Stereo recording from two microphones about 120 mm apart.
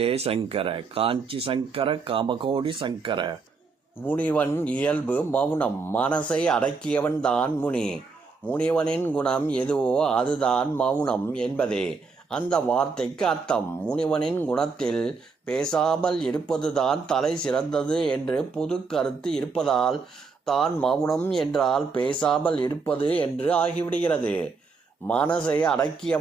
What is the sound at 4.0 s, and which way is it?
Speech, 15° left (ahead or behind).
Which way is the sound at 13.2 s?
5° left (ahead or behind).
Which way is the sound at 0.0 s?
55° right (ahead or behind).